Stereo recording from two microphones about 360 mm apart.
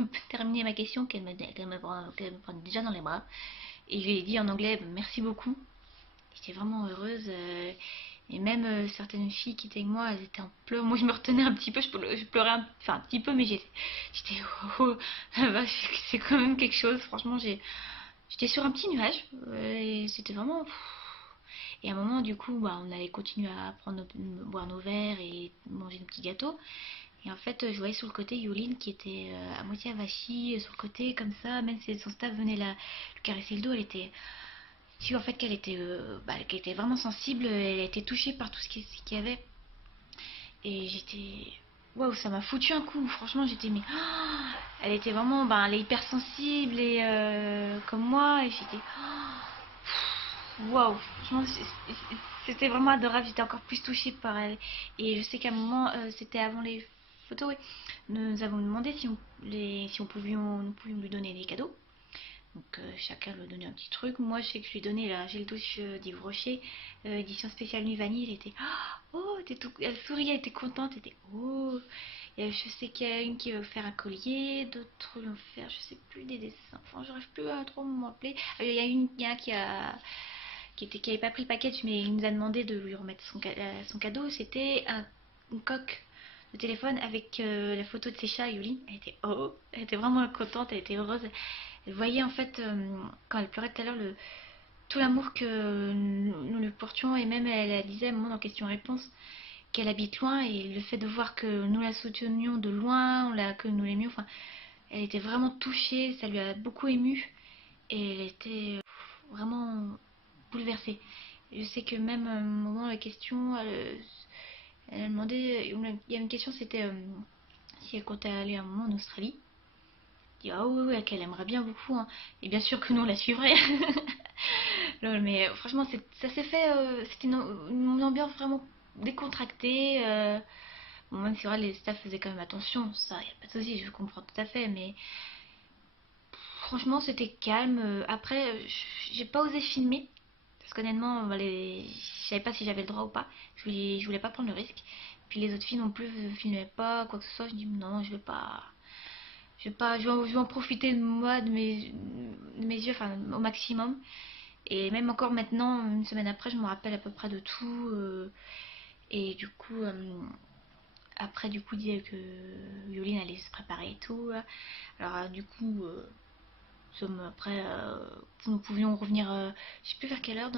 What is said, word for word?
terminer ma question qu'elle me, qu'elle me, qu'elle me prenne déjà dans les bras. Et je lui ai dit en anglais merci beaucoup. J'étais vraiment heureuse. Euh, et même euh, certaines filles qui étaient avec moi, elles étaient en pleurs. Moi je me retenais un petit peu, je pleurais, je pleurais un, enfin, un petit peu, mais j'étais oh, oh, c'est quand même quelque chose. Franchement, j'étais sur un petit nuage. Euh, et c'était vraiment. Et à un moment, du coup, bah, on allait continuer à prendre nos, boire nos verres et manger nos petits gâteaux. Et en fait, je voyais sur le côté Yoline qui était euh, à moitié avachie, sur le côté, comme ça. Même si son staff venait la, lui caresser le dos, elle était... J'ai vu en fait qu'elle était, euh, bah, qu'elle était vraiment sensible, elle a été touchée par tout ce qu'il y avait. Et j'étais... Waouh, ça m'a foutu un coup, franchement, j'étais... mais oh, elle était vraiment... Bah, elle est hyper sensible, et euh, comme moi, et j'étais... Waouh, franchement, c'était vraiment adorable, j'étais encore plus touchée par elle. Et je sais qu'à un moment, euh, c'était avant les... photo, oui. Nous avons demandé si on, les, si on pouvait, nous pouvions lui donner des cadeaux. Donc euh, chacun lui donnait un petit truc. Moi je sais que je lui ai donné la gel douche euh, d'Yves Rocher, euh, édition spéciale nuit vanille. Elle était oh, elle, tout, elle souriait, elle était contente, elle était oh. Et je sais qu'il y a une qui veut faire un collier, d'autres lui ont fait, je sais plus, des dessins. Enfin, j'arrive plus à trop me rappeler. Il y a une, il y a un qui a qui était qui avait pas pris le package, mais il nous a demandé de lui remettre son, euh, son cadeau. C'était un, une coque de téléphone avec euh, la photo de ses chats. Yoline, elle était oh, elle était vraiment contente, elle était heureuse. Elle voyait en fait euh, quand elle pleurait tout à l'heure le tout l'amour que nous lui portions, et même elle, elle disait à un moment dans question-réponse qu'elle habite loin, et le fait de voir que nous la soutenions de loin, on la, que nous l'aimions, enfin, elle était vraiment touchée, ça lui a beaucoup émue et elle était vraiment bouleversée. Je sais que même à un moment la question, elle, elle a demandé, il y a une question, c'était euh, si elle comptait aller un moment en Australie. dit ah oui, oui, qu'elle aimerait bien beaucoup, hein. Et bien sûr que nous on la suivrait. Mais franchement ça s'est fait, euh, c'était une, une ambiance vraiment décontractée, euh, bon, même si vrai, les staffs faisaient quand même attention, ça y a pas de souci, je comprends tout à fait, mais franchement c'était calme. Après j'ai pas osé filmer parce qu'honnêtement les... je savais pas si j'avais le droit ou pas, je voulais, je voulais pas prendre le risque, puis les autres filles non plus ne filmaient pas quoi que ce soit. Je dis non, je vais pas je vais pas je vais, je vais en profiter de moi, de mes, de mes yeux, enfin au maximum. Et même encore maintenant, une semaine après, je me rappelle à peu près de tout. Euh, et du coup, euh, après, du coup, il disait que Yoline allait se préparer et tout. Alors, euh, du coup, euh, après, euh, nous pouvions revenir, euh, je sais plus vers quelle heure.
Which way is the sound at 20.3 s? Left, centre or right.
Centre.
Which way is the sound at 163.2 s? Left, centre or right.
Centre.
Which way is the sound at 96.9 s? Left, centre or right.
Centre.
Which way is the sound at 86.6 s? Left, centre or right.
Centre.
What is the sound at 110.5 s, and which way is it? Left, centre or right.
A woman's voice, centre.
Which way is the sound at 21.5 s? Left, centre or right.
Centre.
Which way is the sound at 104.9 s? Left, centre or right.
Centre.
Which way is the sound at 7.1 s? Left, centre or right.
Centre.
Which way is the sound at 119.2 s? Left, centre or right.
Right.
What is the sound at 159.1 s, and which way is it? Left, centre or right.
Speech, centre.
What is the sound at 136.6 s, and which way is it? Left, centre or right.
A woman's voice, centre.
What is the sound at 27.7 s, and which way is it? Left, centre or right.
Speech, centre.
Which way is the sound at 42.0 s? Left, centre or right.
Centre.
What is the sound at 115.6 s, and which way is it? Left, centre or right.
Speech, right.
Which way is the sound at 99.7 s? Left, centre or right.
Centre.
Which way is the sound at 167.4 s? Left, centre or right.
Centre.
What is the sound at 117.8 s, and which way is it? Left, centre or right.
A woman's voice, centre.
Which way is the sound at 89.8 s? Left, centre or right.
Centre.